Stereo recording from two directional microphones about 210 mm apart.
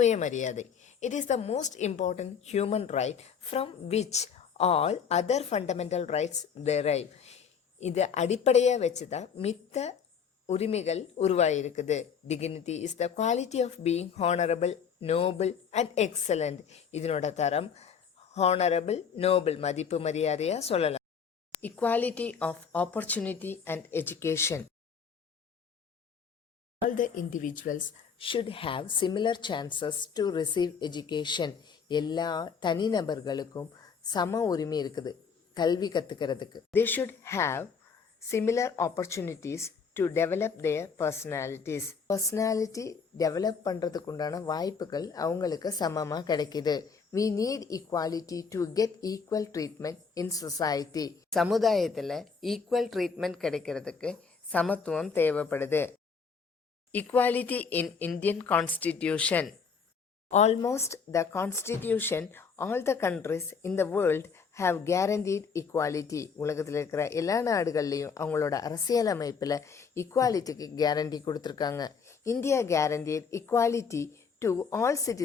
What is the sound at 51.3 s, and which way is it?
Speech, centre (ahead or behind).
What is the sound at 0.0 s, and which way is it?
A woman's voice, 35° left (ahead or behind).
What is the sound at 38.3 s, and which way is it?
Speech, 15° left (ahead or behind).